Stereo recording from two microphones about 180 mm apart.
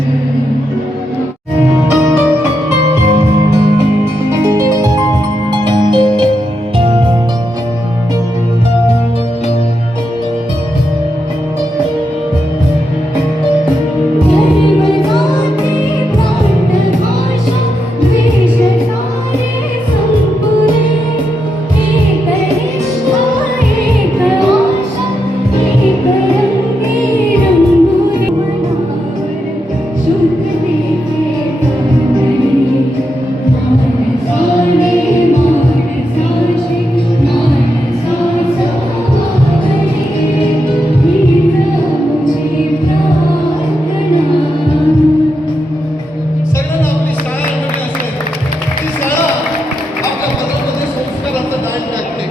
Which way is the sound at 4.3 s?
15° right (ahead or behind).